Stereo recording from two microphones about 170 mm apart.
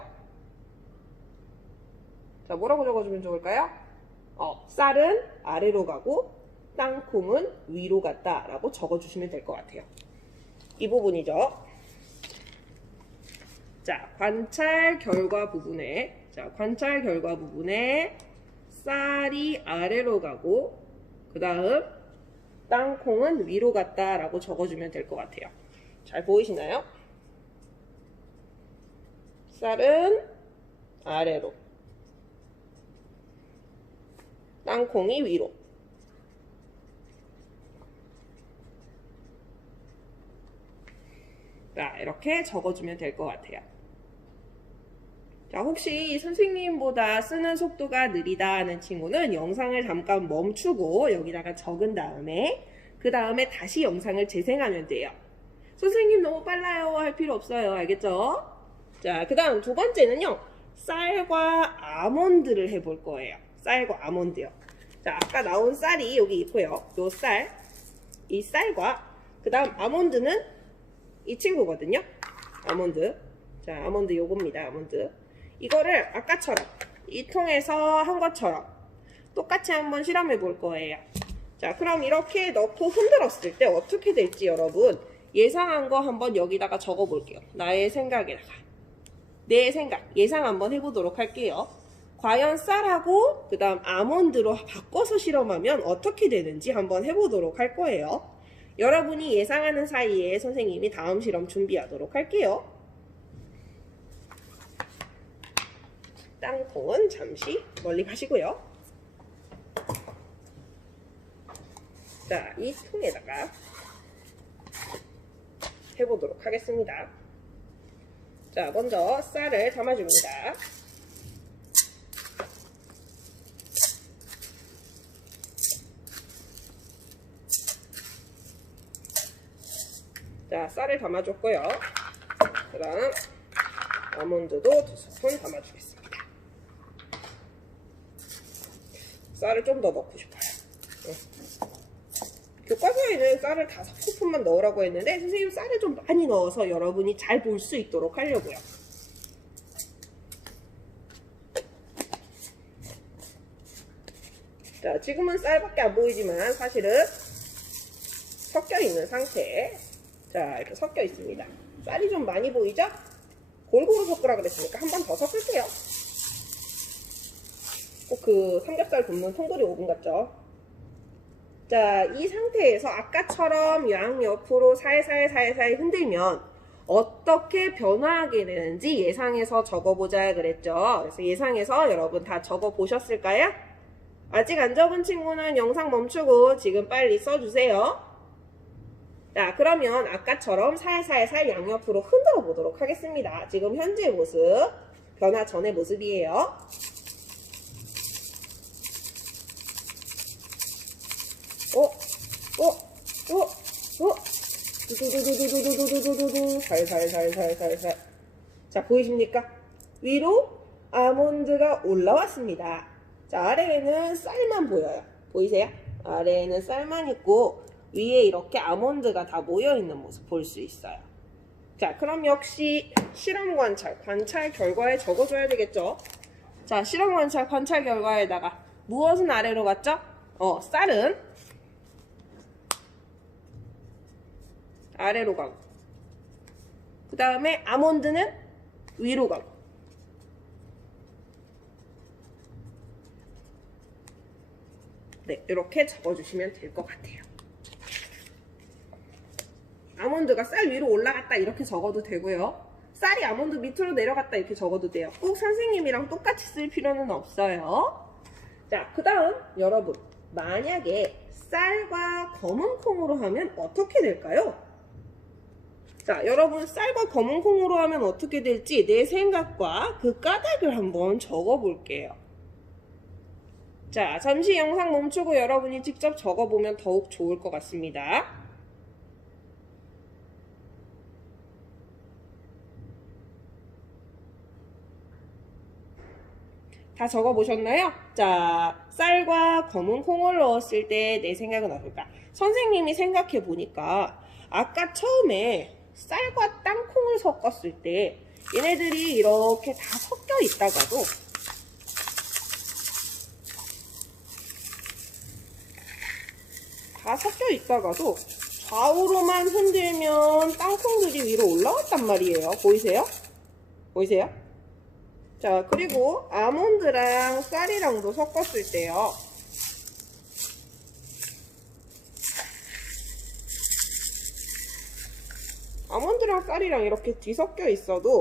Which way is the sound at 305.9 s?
Centre (ahead or behind).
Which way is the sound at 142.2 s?
15° right (ahead or behind).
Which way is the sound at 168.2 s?
15° right (ahead or behind).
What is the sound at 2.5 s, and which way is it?
A woman's voice, 15° right (ahead or behind).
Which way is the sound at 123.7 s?
25° right (ahead or behind).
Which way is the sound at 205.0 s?
10° right (ahead or behind).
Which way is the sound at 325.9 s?
5° right (ahead or behind).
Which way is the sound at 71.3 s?
10° right (ahead or behind).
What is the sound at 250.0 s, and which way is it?
A woman's voice, 10° right (ahead or behind).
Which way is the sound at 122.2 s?
20° right (ahead or behind).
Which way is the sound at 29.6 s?
5° right (ahead or behind).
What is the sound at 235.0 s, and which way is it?
A woman's voice, centre (ahead or behind).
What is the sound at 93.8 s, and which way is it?
Speech, centre (ahead or behind).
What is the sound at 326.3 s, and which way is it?
Speech, 5° right (ahead or behind).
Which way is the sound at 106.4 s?
Centre (ahead or behind).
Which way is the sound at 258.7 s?
20° right (ahead or behind).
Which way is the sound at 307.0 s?
5° right (ahead or behind).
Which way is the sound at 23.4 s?
5° right (ahead or behind).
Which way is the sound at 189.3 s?
10° right (ahead or behind).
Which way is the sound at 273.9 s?
Centre (ahead or behind).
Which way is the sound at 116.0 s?
5° right (ahead or behind).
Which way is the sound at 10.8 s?
Centre (ahead or behind).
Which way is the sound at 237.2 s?
Centre (ahead or behind).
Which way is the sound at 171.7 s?
15° right (ahead or behind).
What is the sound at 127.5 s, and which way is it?
Music, 20° right (ahead or behind).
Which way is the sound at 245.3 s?
5° right (ahead or behind).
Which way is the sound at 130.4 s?
10° right (ahead or behind).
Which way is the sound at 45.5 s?
5° right (ahead or behind).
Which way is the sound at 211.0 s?
20° right (ahead or behind).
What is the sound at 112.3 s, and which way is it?
Speech, 10° right (ahead or behind).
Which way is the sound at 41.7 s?
5° right (ahead or behind).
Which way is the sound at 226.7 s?
Centre (ahead or behind).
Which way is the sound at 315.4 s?
5° right (ahead or behind).